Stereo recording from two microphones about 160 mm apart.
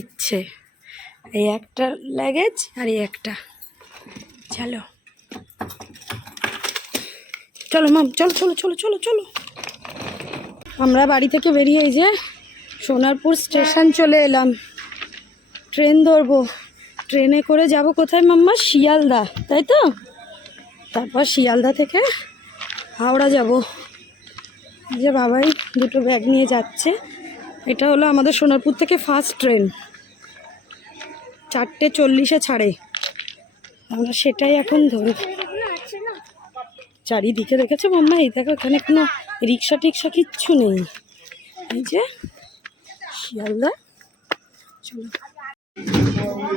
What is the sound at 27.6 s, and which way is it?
Speech, 40° left (ahead or behind).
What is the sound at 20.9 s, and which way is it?
Speech, 30° left (ahead or behind).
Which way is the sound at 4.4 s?
10° right (ahead or behind).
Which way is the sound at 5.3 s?
Centre (ahead or behind).